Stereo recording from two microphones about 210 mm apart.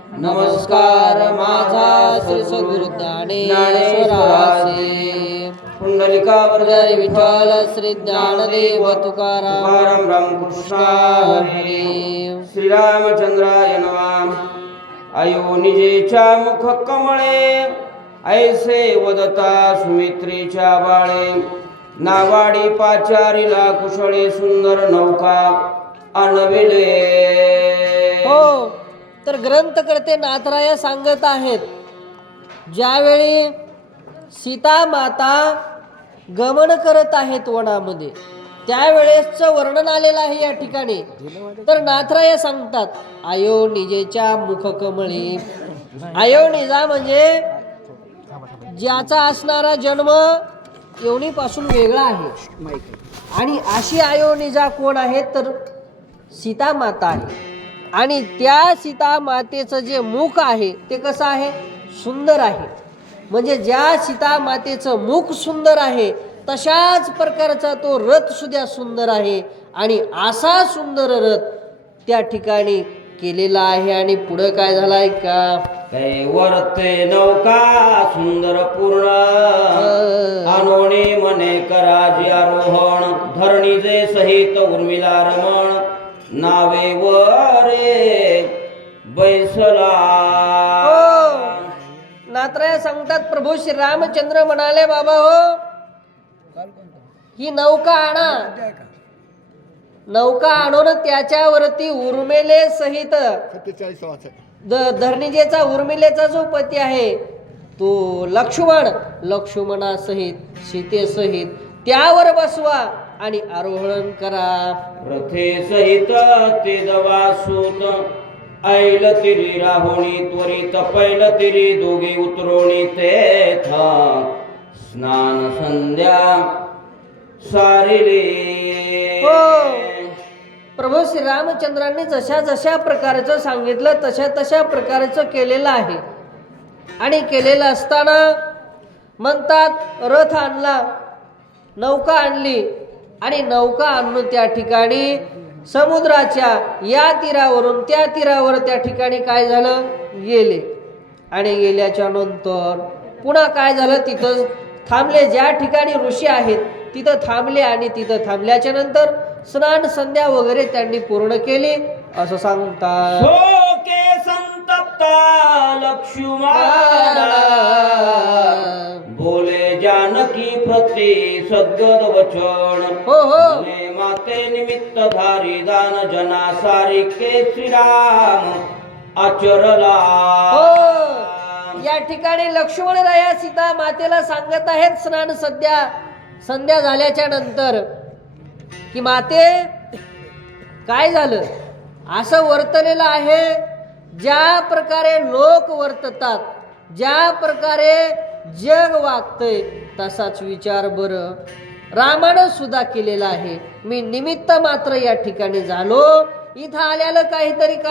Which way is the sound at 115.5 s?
40° left (ahead or behind).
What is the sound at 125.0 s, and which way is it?
Mantra, 40° left (ahead or behind).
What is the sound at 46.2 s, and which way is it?
Music, 25° left (ahead or behind).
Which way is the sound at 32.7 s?
25° left (ahead or behind).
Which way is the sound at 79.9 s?
Centre (ahead or behind).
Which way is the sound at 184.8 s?
Centre (ahead or behind).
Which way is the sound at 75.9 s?
40° left (ahead or behind).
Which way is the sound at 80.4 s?
45° left (ahead or behind).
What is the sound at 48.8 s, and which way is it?
Music, 25° left (ahead or behind).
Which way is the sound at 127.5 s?
40° left (ahead or behind).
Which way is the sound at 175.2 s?
40° left (ahead or behind).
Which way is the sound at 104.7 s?
Centre (ahead or behind).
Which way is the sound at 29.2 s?
25° left (ahead or behind).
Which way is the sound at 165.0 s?
40° left (ahead or behind).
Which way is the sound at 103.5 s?
35° left (ahead or behind).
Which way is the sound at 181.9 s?
Centre (ahead or behind).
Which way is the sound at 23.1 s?
20° left (ahead or behind).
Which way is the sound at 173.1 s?
Centre (ahead or behind).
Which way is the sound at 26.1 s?
15° left (ahead or behind).